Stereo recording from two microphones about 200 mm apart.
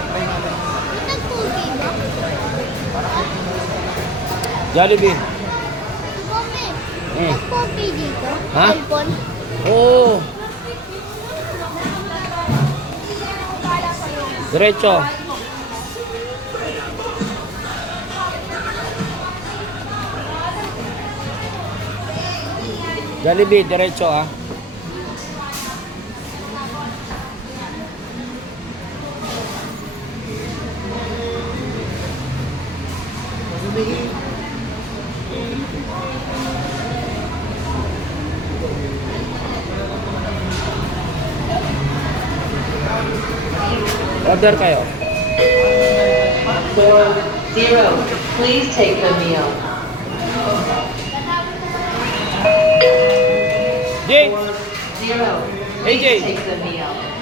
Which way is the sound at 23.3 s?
40° right (ahead or behind).